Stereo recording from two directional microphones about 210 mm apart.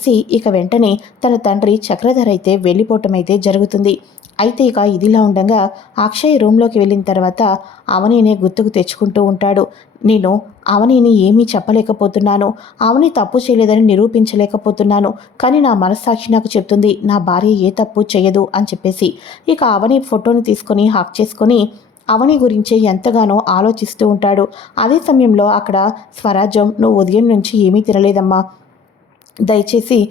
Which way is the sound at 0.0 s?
25° left (ahead or behind).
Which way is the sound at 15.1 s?
25° left (ahead or behind).